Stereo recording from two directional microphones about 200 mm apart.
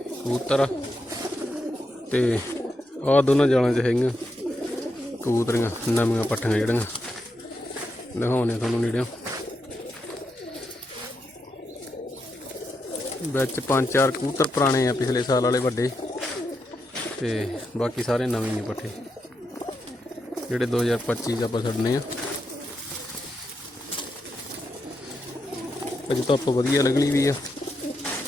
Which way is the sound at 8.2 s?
10° left (ahead or behind).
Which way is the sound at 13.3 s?
10° left (ahead or behind).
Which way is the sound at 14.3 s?
15° left (ahead or behind).